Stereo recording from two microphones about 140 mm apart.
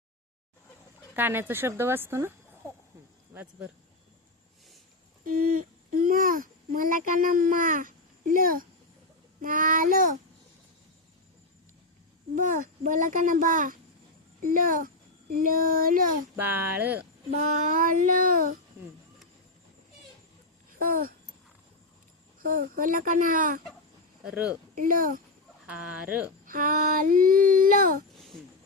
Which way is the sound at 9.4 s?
75° right (ahead or behind).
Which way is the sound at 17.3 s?
60° right (ahead or behind).